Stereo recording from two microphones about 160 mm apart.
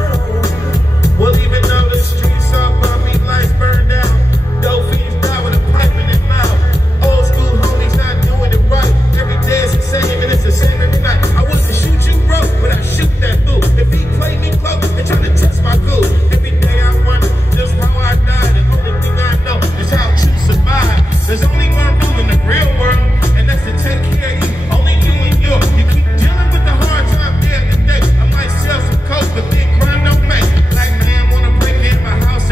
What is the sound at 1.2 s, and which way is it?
Music, 20° left (ahead or behind).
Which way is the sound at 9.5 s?
20° left (ahead or behind).